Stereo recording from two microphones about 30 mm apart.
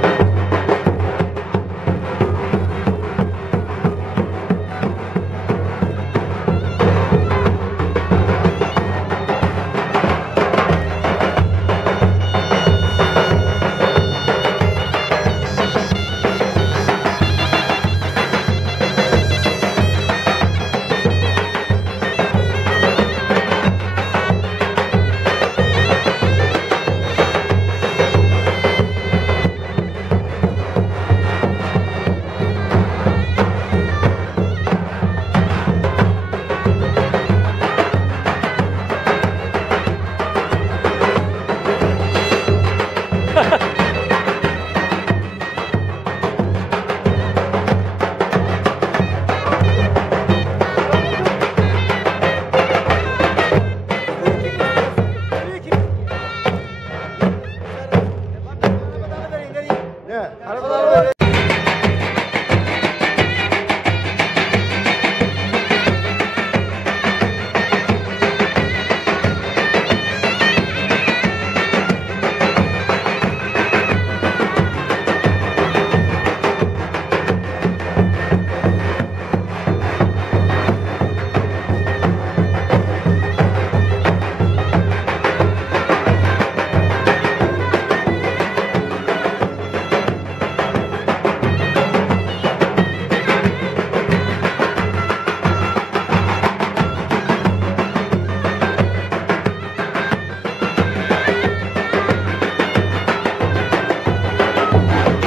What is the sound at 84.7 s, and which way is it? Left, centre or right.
Music, centre.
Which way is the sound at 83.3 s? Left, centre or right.
Centre.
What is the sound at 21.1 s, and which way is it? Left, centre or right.
Music, centre.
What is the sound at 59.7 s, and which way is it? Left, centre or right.
Music, centre.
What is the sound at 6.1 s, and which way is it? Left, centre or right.
Music, left.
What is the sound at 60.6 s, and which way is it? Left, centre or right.
Music, centre.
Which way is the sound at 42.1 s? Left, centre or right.
Centre.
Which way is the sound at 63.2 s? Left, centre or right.
Centre.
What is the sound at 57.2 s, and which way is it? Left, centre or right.
Music, centre.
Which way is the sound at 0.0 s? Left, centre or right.
Left.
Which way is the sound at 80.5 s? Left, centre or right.
Centre.